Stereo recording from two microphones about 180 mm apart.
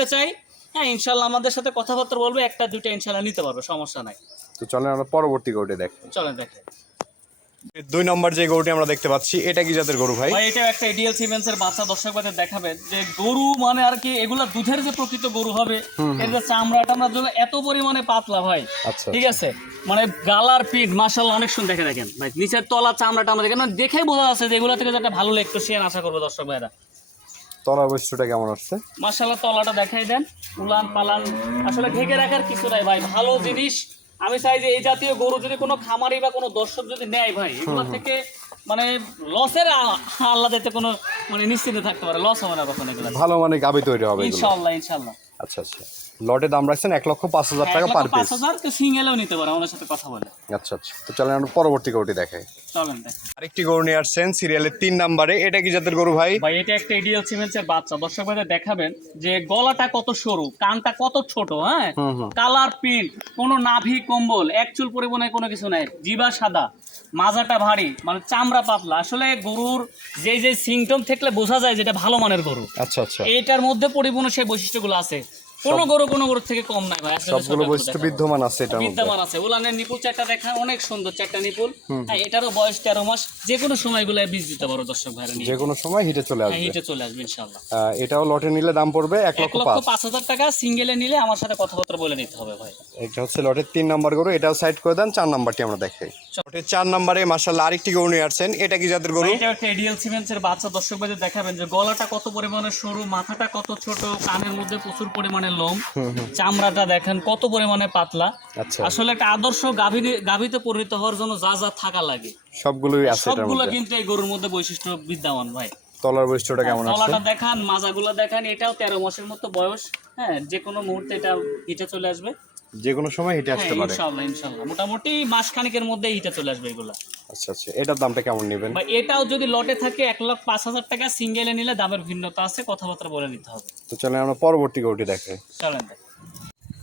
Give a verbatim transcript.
চাই, হ্যাঁ ইনশাল্লাহ আমাদের সাথে কথাবার্তা বলবে, একটা দুইটা ইনশাল্লাহ নিতে পারবে, সমস্যা নাই। তো চলেন আমরা পরবর্তী গরুটি দেখি। চলেন দেখেন দুই নম্বর যে গরুটি আমরা দেখতে পাচ্ছি, এটা কি জাতের গরু ভাই? ভাই এটা একটা এডিএল সিমেন্সের বাচ্চা। দর্শক ভাইদের দেখাবেন যে গরু মানে আর কি এগুলা দুধের যে প্রকৃত গরু হবে, এর যে চামড়াটা আমরা জন্য এত পরিমাণে পাতলা ভাই, ঠিক আছে, মানে গালার পিঠ মাশাআল্লাহ অনেক সুন্দর। দেখে দেখেন ভাই নিচের তলা চামড়াটা আমরা দেখেন, মানে দেখেই বোঝা যাচ্ছে যে এগুলা থেকে একটা ভালো ইলেকট্রিশিয়ান আশা করবো দর্শক ভাইরা। তলার বৈশিষ্ট্যটা কেমন আসছে মাশাআল্লাহ, তলাটা দেখাই দেন, উলান পালান আসলে ঢেকে রাখার কিছু নাই ভাই, ভালো জিনিস। আমি চাই যে এই জাতীয় গরু যদি কোনো খামারি বা কোনো দর্শক যদি নেয় ভাই, এগুলো থেকে মানে লসের আল্লাহ দিতে কোনো মানে নিশ্চিত থাকতে পারে, লস হবে না কখনো, এগুলো ভালো মানে গাবি তৈরি হবে ইনশাআল্লাহ ইনশাআল্লাহ। আচ্ছা আচ্ছা, লটে দাম রাখছেন এক লক্ষ পাঁচ হাজার টাকা পার পিস, পাঁচ হাজার কে সিঙ্গেলও নিতে পারে আমাদের সাথে কথা বলে। আচ্ছা আচ্ছা, তো চলেন আমরা পরবর্তী গরুটি দেখাই। চলেন দেখেন আরেকটি গরু নিয়ে আসছেন সিরিয়ালের তিন নম্বরে, এটা কি জাতের গরু ভাই? ভাই এটা একটা এডিএল সিমেন্সের বাচ্চা। দর্শক ভাইদের দেখাবেন যে গলাটা কত সরু, কানটা কত ছোট, হ্যাঁ কালার প্রিন্ট, কোনো নাভি কম্বল এক চুল পরিমাণে কোনো কিছু নাই, জিবা সাদা, মাজাটা ভারী, মানে চামড়া পাতলা। আসলে গরুর যে যে সিমটম থাকলে বোঝা যায় যেটা ভালো মানের গরু। আচ্ছা আচ্ছা, এটার মধ্যে পরিপূর্ণ সেই বৈশিষ্ট্যগুলো আছে, কোনো গরু কোনো গরুর থেকে কম নাই ভাই, সবগুলো বৈশিষ্ট্য বিদ্যমান আছে, এটা বিদ্যমান আছে। উলানের নিপুল চারটা দেখেন অনেক সুন্দর, চারটা নিপুল, হ্যাঁ এটারও বয়স তেরো মাস, যে কোনো সময়গুলো বীজ দিতে পারো দর্শক ভাইরা, যে কোনো সময় হিটে চলে আসবে, হিটে চলে আসবে ইনশাআল্লাহ। এটাও লটে নিলে দাম পড়বে এক লক্ষ পাঁচ হাজার টাকা, সিঙ্গেলে নিলে আমার সাথে কথাবার্তা বলে নিতে হবে ভাই। এটা হচ্ছে লটের তিন নাম্বার গরু, এটাও সাইড করে দেন। চার নাম্বারটি আমরা দেখাই। লটের চার নাম্বারে মাশাআল্লাহ আরেকটি গরু নিয়ে আসছেন, এটা কি জাতের গরু? এটা একটা এডিএল সিমেন্সের বাচ্চা। দর্শক ভাইদের দেখাবেন যে গলাটা কত পরিমাণে সরু, মাথাটা কত ছোট, কানের মধ্যে প্রচুর পরিমাণে লোম, চামড়াটা দেখেন কত পরিমাণে পাতলা। আসলে একটা আদর্শ গাভী গাভীতে পরিণত হওয়ার জন্য যা যা থাকা লাগে সবগুলোই আছে, সবগুলো কিন্তু এই গরুর মধ্যে বৈশিষ্ট্য বিদ্যমান ভাই। তলার বৈশিষ্ট্যটা কেমন আছে? তলাটা দেখান, মাজাগুলো দেখান, এটাও তেরো মাসের মতো বয়স, হ্যাঁ যে কোনো মুহূর্তে এটা হিটে চলে আসবে, যে কোনো সময় হিটে আসতে পারে ইনশাআল্লাহ ইনশাআল্লাহ, মোটামুটি মাস খানেকের মধ্যে হিটে চলে আসবে এগুলা। আচ্ছা আচ্ছা, এটার দামটা কেমন নেবেন ভাই? এটাও যদি লটে থাকে এক লাখ পাঁচ হাজার টাকা, সিঙ্গেলে নিলে দামের ভিন্নতা আছে, কথাবার্তা বলে নিতে হবে। তো চলেন আমরা পরবর্তী গরুটি দেখাই। চলেন।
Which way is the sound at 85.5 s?
20° right (ahead or behind).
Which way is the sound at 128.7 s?
30° left (ahead or behind).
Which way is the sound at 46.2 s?
5° right (ahead or behind).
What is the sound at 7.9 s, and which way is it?
A man's voice, 5° right (ahead or behind).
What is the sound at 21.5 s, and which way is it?
Speech, 10° left (ahead or behind).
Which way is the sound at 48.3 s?
25° left (ahead or behind).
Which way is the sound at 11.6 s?
10° left (ahead or behind).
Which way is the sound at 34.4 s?
25° left (ahead or behind).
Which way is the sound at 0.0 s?
30° left (ahead or behind).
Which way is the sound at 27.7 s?
15° right (ahead or behind).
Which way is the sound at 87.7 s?
20° right (ahead or behind).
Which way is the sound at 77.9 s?
15° right (ahead or behind).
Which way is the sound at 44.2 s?
30° left (ahead or behind).